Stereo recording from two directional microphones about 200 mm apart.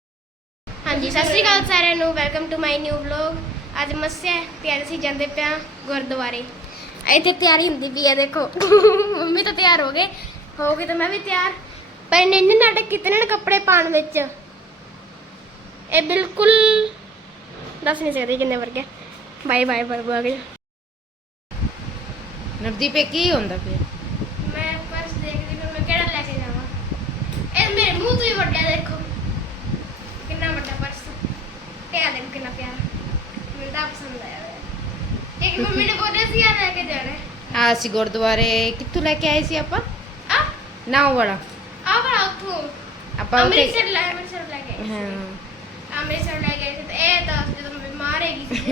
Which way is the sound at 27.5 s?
10° right (ahead or behind).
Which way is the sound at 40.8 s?
5° right (ahead or behind).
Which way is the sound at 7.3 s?
20° left (ahead or behind).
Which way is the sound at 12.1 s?
5° right (ahead or behind).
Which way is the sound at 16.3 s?
5° right (ahead or behind).